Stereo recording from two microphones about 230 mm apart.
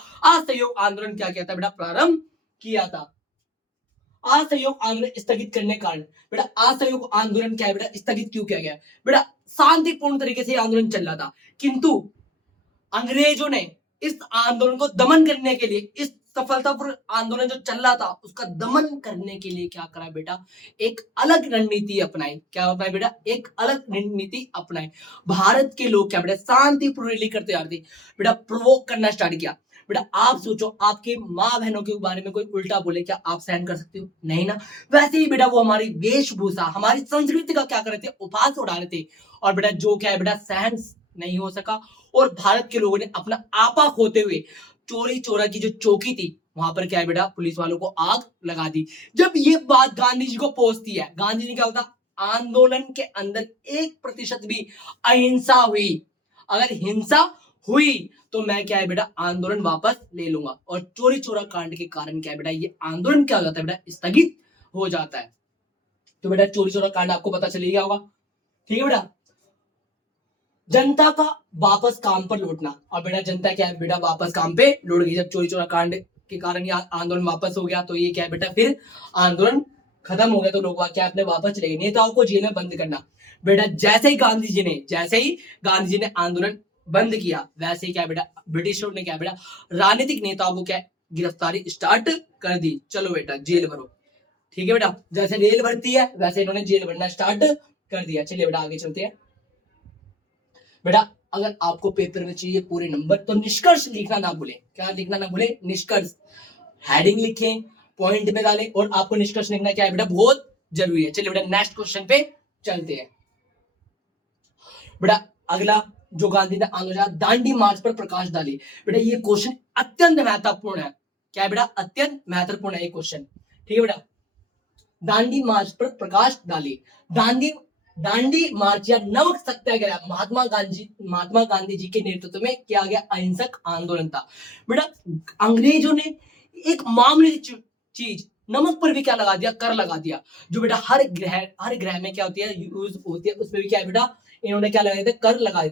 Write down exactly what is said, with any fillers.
असहयोग आंदोलन क्या किया था बेटा, प्रारंभ किया था। असहयोग आंदोलन स्थगित करने के कारण बेटा असहयोग आंदोलन क्या है बेटा, स्थगित क्यों किया गया बेटा, शांतिपूर्ण तरीके से आंदोलन चल रहा था, किंतु अंग्रेजों ने इस आंदोलन को दमन करने के लिए, इस सफलतापूर्ण आंदोलन जो चल रहा था उसका दमन करने के लिए क्या करा बेटा, एक अलग रणनीति अपनाई। क्या अपनाई बेटा, एक अलग रणनीति अपनाई। भारत के लोग क्या बेटा, शांतिपूर्ण रैली करते आ रहे थे बेटा, प्रोवोक करना स्टार्ट किया। बेटा आप सोचो, आपके माँ बहनों के बारे में कोई उल्टा बोले, क्या आप सहन कर सकते हो? नहीं ना। वैसे ही बेटा वो हमारी वेशभूषा, हमारी संस्कृति का क्या कर रहे थे, उपहास उड़ा रहे थे, और बेटा जो क्या है बेटा, सहन नहीं हो सका, और भारत के लोगों ने अपना आपा खोते हुए चोरी चोरा की जो चौकी थी वहां पर क्या है बेटा, पुलिस वालों को आग लगा दी। जब ये बात गांधी जी को पहुंचती है, गांधी जी क्या होता, आंदोलन के अंदर एक प्रतिशत भी अहिंसा हुई, अगर हिंसा हुई तो मैं क्या है बेटा, आंदोलन वापस ले लूंगा, और चोरी चोरा कांड के कारण क्या है बेटा, ये आंदोलन क्या हो जाता है बेटा, स्थगित हो जाता है। तो बेटा चोरी चोरा कांड आपको पता चल गया होगा, ठीक है बेटा। जनता का वापस काम पर लौटना, और बेटा जनता क्या है बेटा, वापस काम पे लौट गई। जब चोरी चोरा कांड के कारण ये आंदोलन वापस हो गया तो ये क्या है बेटा, फिर आंदोलन खत्म हो गया, तो लोग क्या अपने वापस चले गए। नेताओं को जेल में बंद करना, बेटा जैसे ही गांधी जी ने जैसे ही गांधी जी ने आंदोलन बंद किया, वैसे ही क्या बेटा, ब्रिटिशरों ने क्या बेटा, राजनीतिक नेताओं को क्या गिरफ्तारी स्टार्ट कर दी। चलो बेटा जेल भरो, ठीक है बेटा, जैसे रेल भरती है वैसे इन्होंने जेल भरना स्टार्ट कर दिया। चलिए बेटा आगे चलते हैं। बेटा अगर आपको पेपर में चाहिए पूरे नंबर तो निष्कर्ष लिखना ना भूलें। क्या लिखना ना भूलें, निष्कर्ष। हेडिंग लिखें, पॉइंट में डालें, और आपको निष्कर्ष लिखना क्या है बेटा, बहुत जरूरी है। चलिए बेटा नेक्स्ट क्वेश्चन पे चलते हैं। बेटा अगला जो गांधी ने आंदोलन दांडी मार्च पर प्रकाश डाली, बेटा ये क्वेश्चन अत्यंत महत्वपूर्ण है। क्या है बेटा, अत्यंत महत्वपूर्ण है ये क्वेश्चन, ठीक है बेटा। दांडी मार्च पर प्रकाश डाली, दांडी दांडी मार्च या नमक सत्याग्रह महात्मा गांधी महात्मा गांधी जी के नेतृत्व में किया गया अहिंसक आंदोलन था। बेटा अंग्रेजों ने एक मामूली चीज नमक पर भी क्या लगा दिया, कर लगा दिया, जो बेटा हर ग्रह हर ग्रह में क्या होती है, यूज होती है, उसमें भी क्या है बेटा, इन्होंने क्या लगा दिया, कर लगा दिया।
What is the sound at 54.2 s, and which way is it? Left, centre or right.
Speech, centre.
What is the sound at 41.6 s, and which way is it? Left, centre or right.
Speech, centre.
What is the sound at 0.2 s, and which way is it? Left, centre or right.
Speech, centre.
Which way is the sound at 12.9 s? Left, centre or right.
Centre.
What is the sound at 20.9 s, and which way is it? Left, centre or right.
A man's voice, centre.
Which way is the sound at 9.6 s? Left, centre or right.
Centre.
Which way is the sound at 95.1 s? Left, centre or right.
Centre.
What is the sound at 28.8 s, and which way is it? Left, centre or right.
A man's voice, centre.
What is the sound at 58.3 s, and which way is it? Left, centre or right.
Speech, centre.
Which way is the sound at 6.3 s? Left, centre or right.
Centre.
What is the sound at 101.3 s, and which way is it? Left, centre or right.
Speech, centre.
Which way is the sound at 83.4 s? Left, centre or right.
Centre.